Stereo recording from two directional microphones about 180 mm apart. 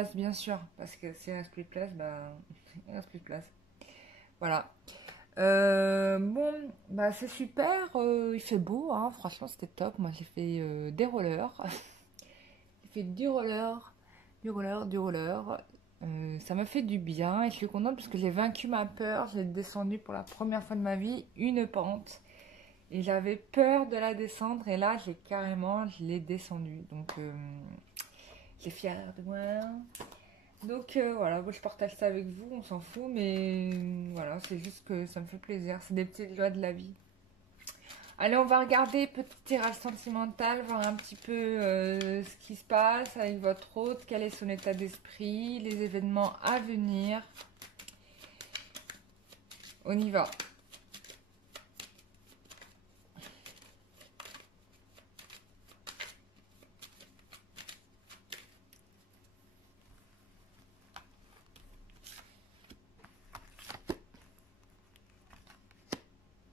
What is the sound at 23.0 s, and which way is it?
A woman's voice, 35° right (ahead or behind).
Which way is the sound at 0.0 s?
35° right (ahead or behind).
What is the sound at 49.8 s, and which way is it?
Speech, 30° right (ahead or behind).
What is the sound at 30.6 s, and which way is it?
A woman's voice, 40° right (ahead or behind).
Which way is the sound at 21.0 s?
20° right (ahead or behind).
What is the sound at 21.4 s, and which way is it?
Speech, 35° right (ahead or behind).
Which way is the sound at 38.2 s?
35° right (ahead or behind).